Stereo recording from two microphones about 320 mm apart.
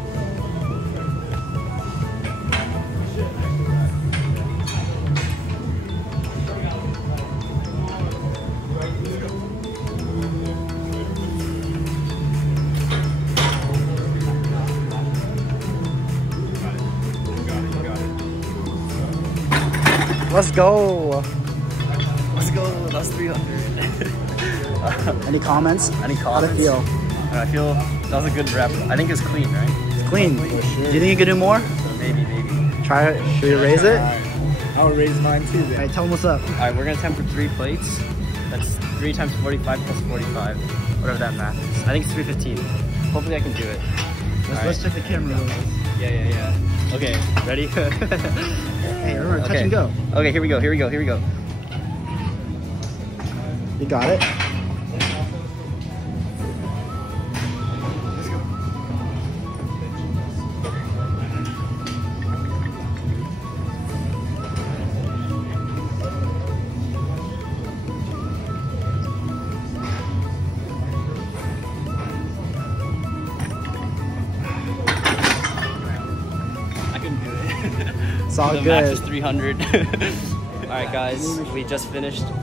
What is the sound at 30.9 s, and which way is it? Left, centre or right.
Speech, centre.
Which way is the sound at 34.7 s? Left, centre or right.
Left.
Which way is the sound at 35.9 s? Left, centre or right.
Centre.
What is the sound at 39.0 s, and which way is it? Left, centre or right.
Speech, centre.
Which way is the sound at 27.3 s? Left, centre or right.
Centre.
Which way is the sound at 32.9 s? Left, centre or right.
Centre.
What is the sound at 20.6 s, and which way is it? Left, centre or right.
Music, centre.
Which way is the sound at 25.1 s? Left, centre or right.
Centre.